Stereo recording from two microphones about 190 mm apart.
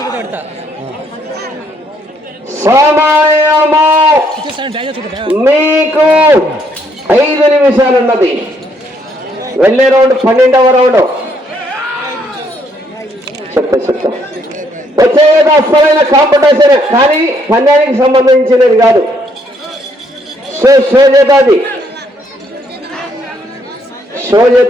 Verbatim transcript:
సమయము మీకు ఐదు నిమిషాలు ఉన్నది. వెళ్ళే రౌండ్ పన్నెండవ రౌండ్. చెప్తా చెప్తా వచ్చేది అసలైన కాంపిటీషన్, కానీ పందానికి సంబంధించినది కాదు. షో షో చేత అది షో చేత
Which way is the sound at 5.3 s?
10° right (ahead or behind).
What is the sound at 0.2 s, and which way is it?
Speech, 10° right (ahead or behind).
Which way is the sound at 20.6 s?
20° right (ahead or behind).